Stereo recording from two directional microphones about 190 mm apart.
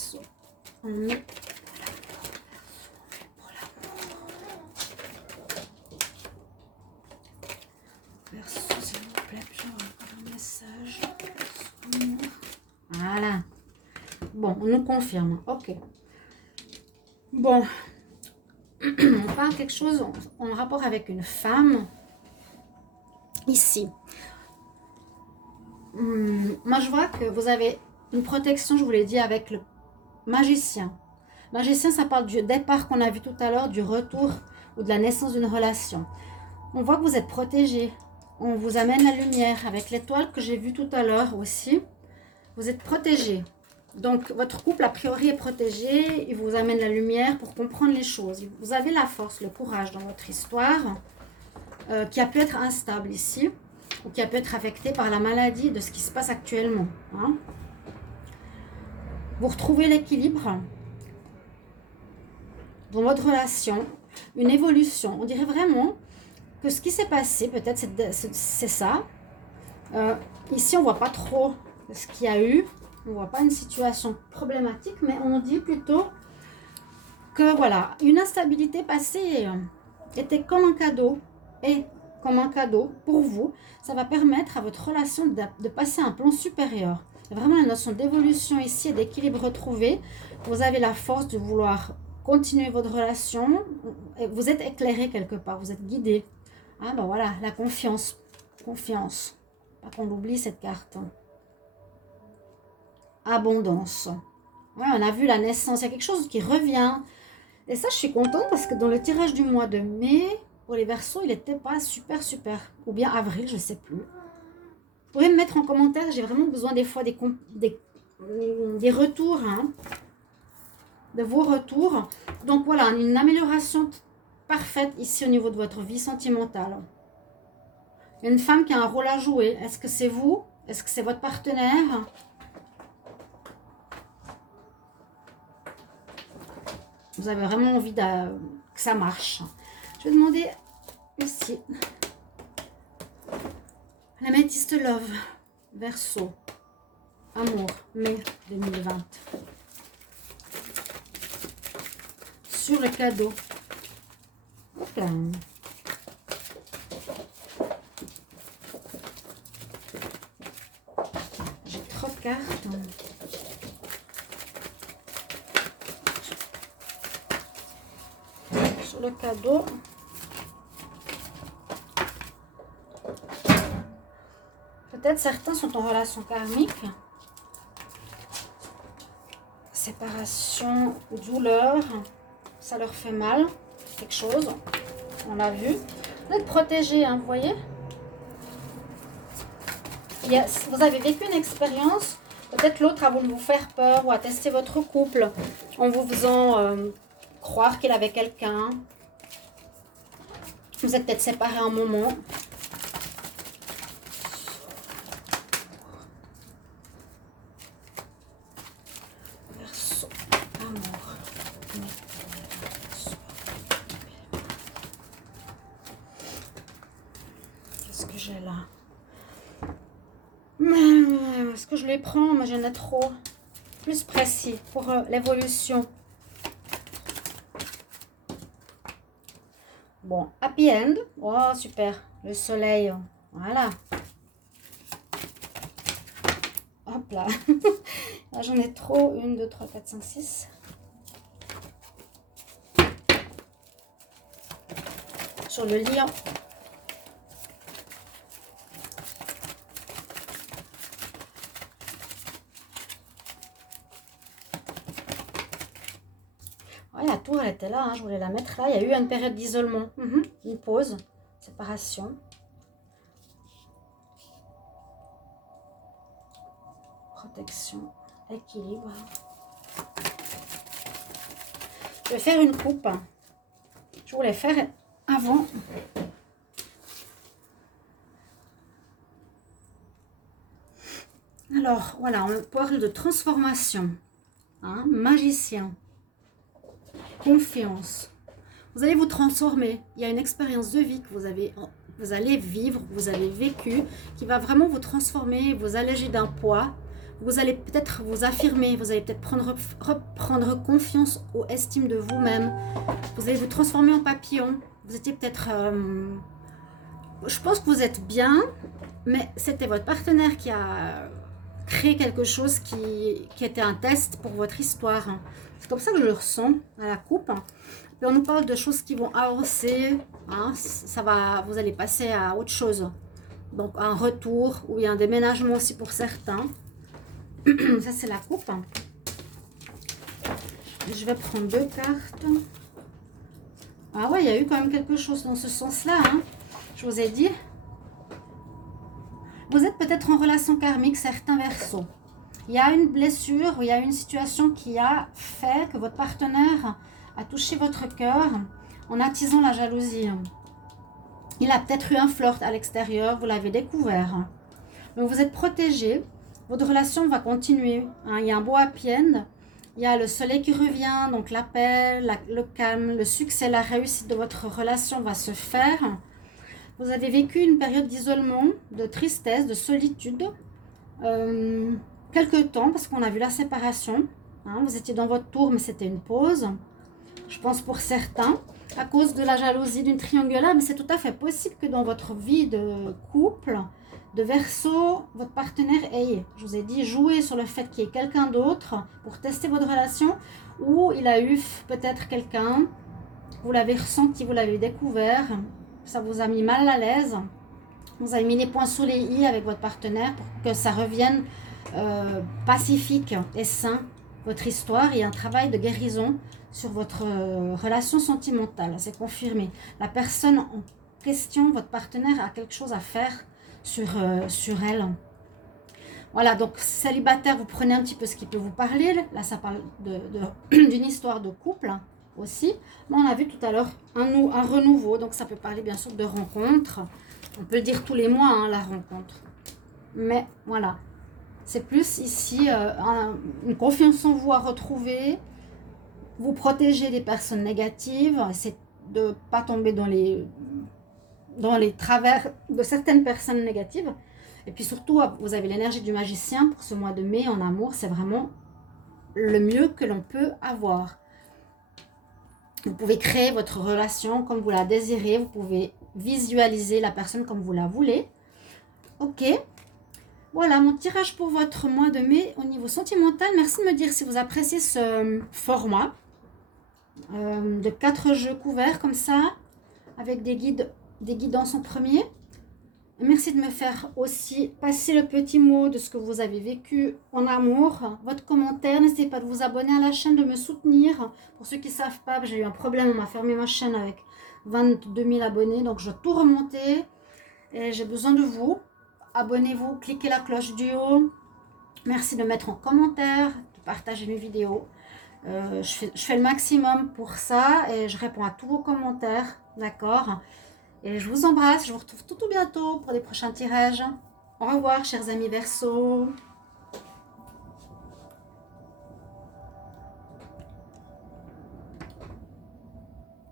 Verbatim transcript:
Mm. Perso, s'il vous plaît, puis j'aurai encore un message. Voilà. Bon, on nous confirme. Ok. Bon. On parle quelque chose en, en rapport avec une femme. Ici. Hum, moi, je vois que vous avez une protection, je vous l'ai dit, avec le magicien. Magicien, ça parle du départ qu'on a vu tout à l'heure, du retour ou de la naissance d'une relation. On voit que vous êtes protégé. On vous amène la lumière avec l'étoile que j'ai vue tout à l'heure aussi. Vous êtes protégé. Donc, votre couple, a priori, est protégé. Il vous amène la lumière pour comprendre les choses. Vous avez la force, le courage dans votre histoire euh, qui a pu être instable ici ou qui a pu être affecté par la maladie de ce qui se passe actuellement. Hein. Vous retrouvez l'équilibre dans votre relation, une évolution. On dirait vraiment que ce qui s'est passé, peut-être c'est ça. Euh, ici, on ne voit pas trop ce qu'il y a eu. On ne voit pas une situation problématique, mais on dit plutôt que voilà, une instabilité passée était comme un cadeau. Et comme un cadeau pour vous, ça va permettre à votre relation de, de passer à un plan supérieur. Il y a vraiment la notion d'évolution ici et d'équilibre retrouvé. Vous avez la force de vouloir continuer votre relation. Vous êtes éclairé quelque part, vous êtes guidé. Ah ben voilà, la confiance. Confiance. Pas qu'on oublie cette carte. Abondance. Ouais, on a vu la naissance, il y a quelque chose qui revient. Et ça, je suis contente parce que dans le tirage du mois de mai, pour les Verseaux, il n'était pas super, super. Ou bien avril, je ne sais plus. Vous pouvez me mettre en commentaire, j'ai vraiment besoin des fois des, des, des retours, hein, de vos retours. Donc voilà, une amélioration parfaite ici au niveau de votre vie sentimentale. Une femme qui a un rôle à jouer. Est-ce que c'est vous? Est-ce que c'est votre partenaire? Vous avez vraiment envie de, que ça marche. Je vais demander ici. La métiste Love, Verseau, amour, mai deux mille vingt. Sur le cadeau. Ok. J'ai trop de cartes. Sur le cadeau. Peut-être certains sont en relation karmique. Séparation, douleur, ça leur fait mal, quelque chose, on l'a vu. Vous êtes protégé, hein, vous voyez. Il y a, vous avez vécu une expérience, peut-être l'autre a voulu vous faire peur ou a testé votre couple en vous faisant euh, croire qu'il avait quelqu'un. Vous êtes peut-être séparés un moment. Est-ce que je les prends? Mais j'en ai trop. Plus précis pour euh, l'évolution. Bon, happy end. Oh, super. Le soleil. Voilà. Hop là. Là j'en ai trop. un, deux, trois, quatre, cinq, six. Sur le lion. La tour, elle était là, hein, je voulais la mettre là. Il y a eu une période d'isolement, mmh. Une pause, séparation. Protection, équilibre. Je vais faire une coupe. Je voulais faire avant. Alors, voilà, on parle de transformation. Hein, magicien. Confiance. Vous allez vous transformer. Il y a une expérience de vie que vous avez, vous allez vivre, vous avez vécu, qui va vraiment vous transformer, vous alléger d'un poids. Vous allez peut-être vous affirmer, vous allez peut-être prendre, reprendre confiance ou estime de vous-même. Vous allez vous transformer en papillon. Vous étiez peut-être... Euh, je pense que vous êtes bien, mais c'était votre partenaire qui a créé quelque chose qui, qui était un test pour votre histoire. C'est comme ça que je le ressens à la coupe. Et on nous parle de choses qui vont avancer. Hein, ça va, vous allez passer à autre chose. Donc un retour ou un déménagement aussi pour certains. Ça, c'est la coupe. Je vais prendre deux cartes. Ah ouais, il y a eu quand même quelque chose dans ce sens-là. Hein. Je vous ai dit. Vous êtes peut-être en relation karmique, certains Verseaux. Il y a une blessure, il y a une situation qui a fait que votre partenaire a touché votre cœur en attisant la jalousie. Il a peut-être eu un flirt à l'extérieur, vous l'avez découvert. Mais vous êtes protégé. Votre relation va continuer. Hein. Il y a un beau happy end. Il y a le soleil qui revient, donc la paix, la, le calme, le succès, la réussite de votre relation va se faire. Vous avez vécu une période d'isolement, de tristesse, de solitude. Euh, quelque temps, parce qu'on a vu la séparation. Hein. Vous étiez dans votre tour, mais c'était une pause. Je pense pour certains, à cause de la jalousie, d'une triangulaire, mais c'est tout à fait possible que dans votre vie de couple, de Verseau, votre partenaire ait, je vous ai dit, joué sur le fait qu'il y ait quelqu'un d'autre pour tester votre relation, ou il a eu peut-être quelqu'un, vous l'avez ressenti, vous l'avez découvert, ça vous a mis mal à l'aise, vous avez mis les points sur les i avec votre partenaire pour que ça revienne euh, pacifique et sain, votre histoire. Il y a un travail de guérison sur votre euh, relation sentimentale, c'est confirmé. La personne en question, votre partenaire, a quelque chose à faire sur, euh, sur elle. Voilà, donc célibataire, vous prenez un petit peu ce qui peut vous parler. Là, ça parle de, de, d'une histoire de couple hein, aussi. Mais on a vu tout à l'heure un, un renouveau, donc ça peut parler bien sûr de rencontres. On peut dire tous les mois hein, la rencontre. Mais voilà, c'est plus ici euh, un, une confiance en vous à retrouver. Vous protégez des personnes négatives. C'est de ne pas tomber dans les... dans les travers de certaines personnes négatives. Et puis surtout, vous avez l'énergie du magicien pour ce mois de mai en amour. C'est vraiment le mieux que l'on peut avoir. Vous pouvez créer votre relation comme vous la désirez. Vous pouvez visualiser la personne comme vous la voulez. Ok. Voilà mon tirage pour votre mois de mai au niveau sentimental. Merci de me dire si vous appréciez ce format euh, de quatre jeux couverts comme ça, avec des guides des guidances en premier. Merci de me faire aussi passer le petit mot de ce que vous avez vécu en amour, votre commentaire. N'hésitez pas de vous abonner à la chaîne, de me soutenir. Pour ceux qui ne savent pas, j'ai eu un problème, on m'a fermé ma chaîne avec vingt-deux mille abonnés, donc je dois tout remonter et j'ai besoin de vous. Abonnez-vous, cliquez la cloche du haut. Merci de mettre en commentaire, de partager mes vidéos. Euh, je, fais, je fais le maximum pour ça et je réponds à tous vos commentaires, d'accord ? Et je vous embrasse, je vous retrouve tout, tout bientôt pour des prochains tirages. Au revoir, chers amis Verseau.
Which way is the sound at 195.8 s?
30° right (ahead or behind).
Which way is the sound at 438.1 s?
40° right (ahead or behind).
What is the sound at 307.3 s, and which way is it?
A woman's voice, 65° right (ahead or behind).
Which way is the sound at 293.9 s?
65° right (ahead or behind).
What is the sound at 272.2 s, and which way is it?
Speech, 40° right (ahead or behind).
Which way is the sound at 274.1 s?
40° right (ahead or behind).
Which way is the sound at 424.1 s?
50° right (ahead or behind).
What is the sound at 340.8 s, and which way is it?
A woman's voice, 45° right (ahead or behind).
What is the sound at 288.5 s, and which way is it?
A woman's voice, 65° right (ahead or behind).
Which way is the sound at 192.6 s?
30° right (ahead or behind).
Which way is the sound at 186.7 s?
25° right (ahead or behind).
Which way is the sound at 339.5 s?
45° right (ahead or behind).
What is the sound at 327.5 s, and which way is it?
A woman's voice, 50° right (ahead or behind).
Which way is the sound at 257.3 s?
30° right (ahead or behind).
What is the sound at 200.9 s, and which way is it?
Speech, 40° right (ahead or behind).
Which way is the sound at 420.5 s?
45° right (ahead or behind).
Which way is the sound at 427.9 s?
55° right (ahead or behind).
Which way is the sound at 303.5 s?
65° right (ahead or behind).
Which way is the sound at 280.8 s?
50° right (ahead or behind).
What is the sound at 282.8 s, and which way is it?
A woman's voice, 65° right (ahead or behind).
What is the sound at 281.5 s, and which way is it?
A woman's voice, 55° right (ahead or behind).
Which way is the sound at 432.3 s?
45° right (ahead or behind).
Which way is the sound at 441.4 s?
45° right (ahead or behind).